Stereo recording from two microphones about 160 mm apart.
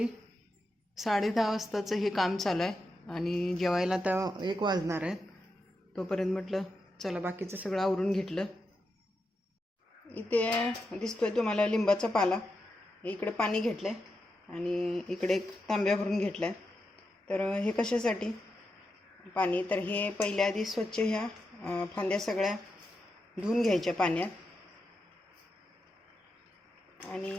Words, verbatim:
साडे दहा वाजताचं हे काम चालू आहे आणि जेवायला आता एक वाजणार आहे. तोपर्यंत म्हटलं चला बाकीचं सगळं आवरून घेतलं. इथे दिसतोय तुम्हाला लिंबाचा पाला. इकडे पाणी घेतलं आहे आणि इकडे एक तांब्या भरून घेतला आहे. तर हे कशासाठी पाणी, तर हे पहिल्या आधी स्वच्छ ह्या फांद्या सगळ्या धुवून घ्यायच्या पाण्यात आणि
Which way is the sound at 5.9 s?
5° left (ahead or behind).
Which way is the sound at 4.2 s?
30° right (ahead or behind).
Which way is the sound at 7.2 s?
15° right (ahead or behind).